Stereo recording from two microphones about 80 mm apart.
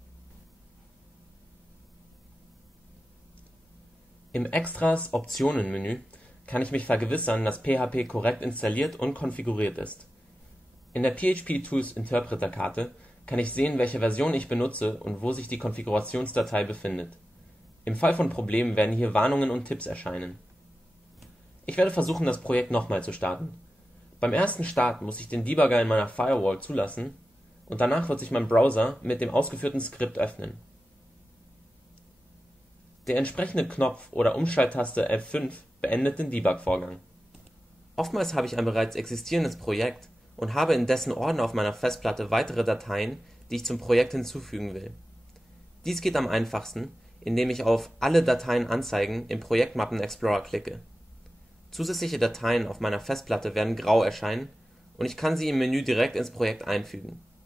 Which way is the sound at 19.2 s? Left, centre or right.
Centre.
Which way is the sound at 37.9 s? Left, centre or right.
Centre.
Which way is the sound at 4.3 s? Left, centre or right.
Centre.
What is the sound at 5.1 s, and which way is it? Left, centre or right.
Speech, centre.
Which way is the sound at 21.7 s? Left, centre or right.
Centre.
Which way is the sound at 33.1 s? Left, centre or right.
Centre.